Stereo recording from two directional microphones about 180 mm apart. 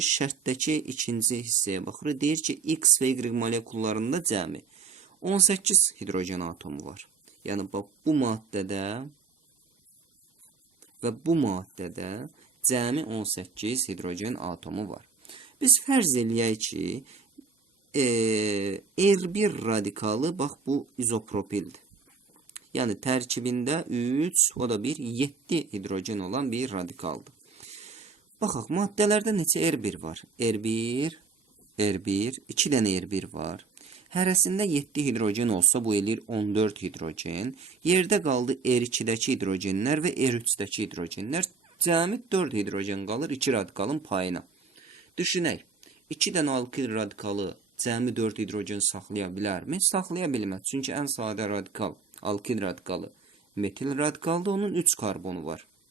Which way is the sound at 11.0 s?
40° right (ahead or behind).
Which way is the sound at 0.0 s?
40° right (ahead or behind).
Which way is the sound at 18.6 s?
40° right (ahead or behind).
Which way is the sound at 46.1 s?
40° right (ahead or behind).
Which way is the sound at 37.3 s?
35° right (ahead or behind).